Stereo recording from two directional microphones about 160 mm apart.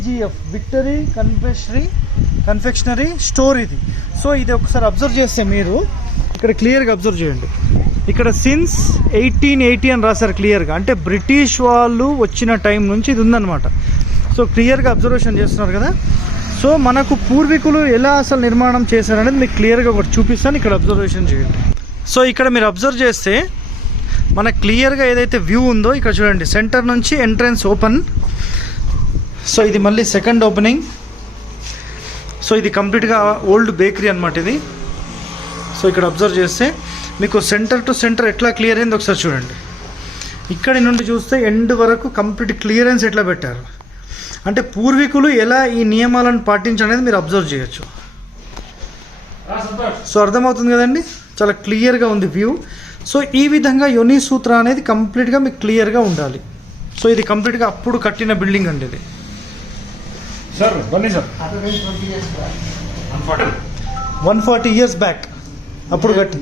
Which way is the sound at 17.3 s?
15° right (ahead or behind).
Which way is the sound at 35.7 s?
Centre (ahead or behind).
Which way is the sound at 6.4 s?
75° left (ahead or behind).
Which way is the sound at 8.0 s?
Centre (ahead or behind).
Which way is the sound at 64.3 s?
20° left (ahead or behind).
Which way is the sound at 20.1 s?
5° left (ahead or behind).